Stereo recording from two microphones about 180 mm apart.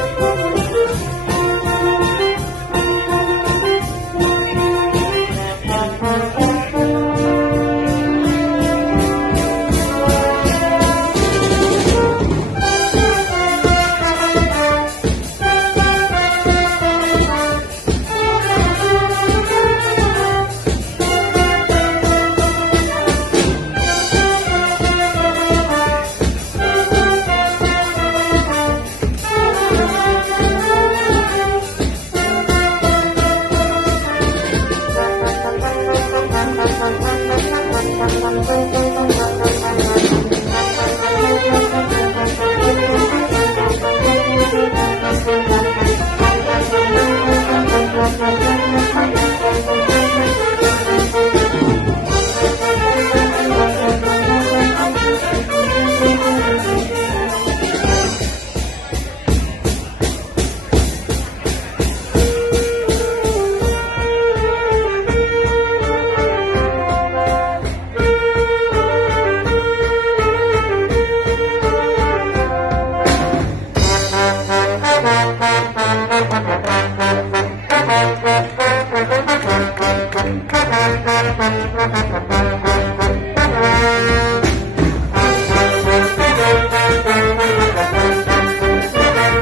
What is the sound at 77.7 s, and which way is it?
Music, 10° left (ahead or behind).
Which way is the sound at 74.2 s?
15° left (ahead or behind).